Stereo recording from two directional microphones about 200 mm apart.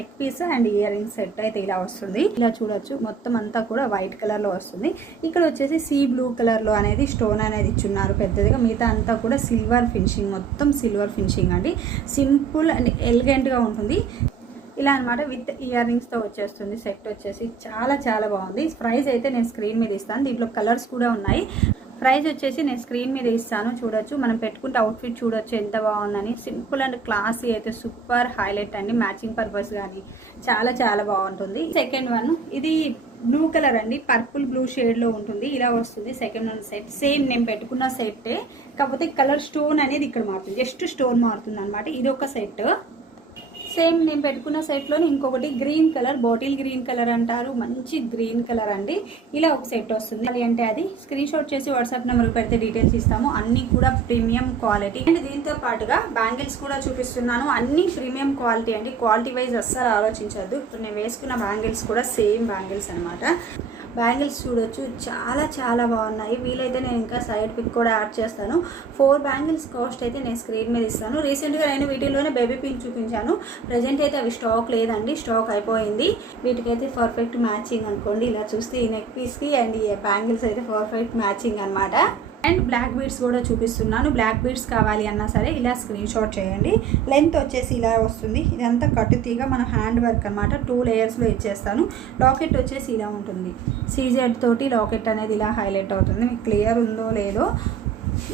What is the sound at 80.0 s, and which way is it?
A woman's voice, 20° left (ahead or behind).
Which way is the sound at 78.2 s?
25° left (ahead or behind).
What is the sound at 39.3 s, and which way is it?
A woman's voice, 30° left (ahead or behind).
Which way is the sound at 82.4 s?
Centre (ahead or behind).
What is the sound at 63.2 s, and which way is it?
A woman's voice, 10° left (ahead or behind).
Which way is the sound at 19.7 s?
20° left (ahead or behind).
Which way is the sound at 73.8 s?
20° left (ahead or behind).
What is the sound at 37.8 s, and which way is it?
A woman's voice, 15° left (ahead or behind).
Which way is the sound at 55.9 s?
5° left (ahead or behind).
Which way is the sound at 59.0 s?
15° left (ahead or behind).